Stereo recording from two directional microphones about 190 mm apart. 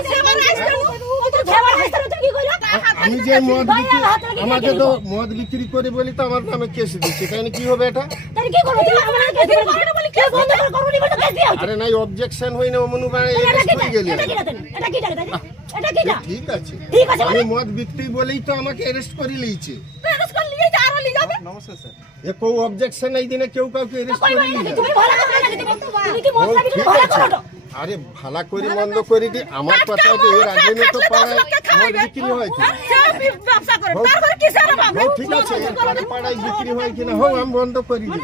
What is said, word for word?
আমি যে মদ আমাকে তো মদ বিক্রি করে বলি তো আমার নামে কেস দিচ্ছে, তাই কি হবে এটা? আরে নাই অবজেকশন হই না মনু ভাই গেলি ঠিক আছে, আমি মদ বিক্রি বলেই তো আমাকে অ্যারেস্ট করে লিয়েছে। নমস্কার স্যার, এ কোন অবজেকশন এই দিনে কেউ কাউকে অ্যারেস্ট করে লিয়েছে? আরে ভালো করে বন্ধ করে দি, আমার কথা যে এর আগে তো পাড়ায় মদ বিক্রি হয় কি ব্যবসা করে তারপরে কিসের অভাব? ঠিক আছে, পাড়ায় বিক্রি হয় কিনা হোক আমি বন্ধ করি।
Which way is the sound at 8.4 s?
40° right (ahead or behind).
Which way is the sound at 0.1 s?
45° left (ahead or behind).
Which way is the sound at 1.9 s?
15° right (ahead or behind).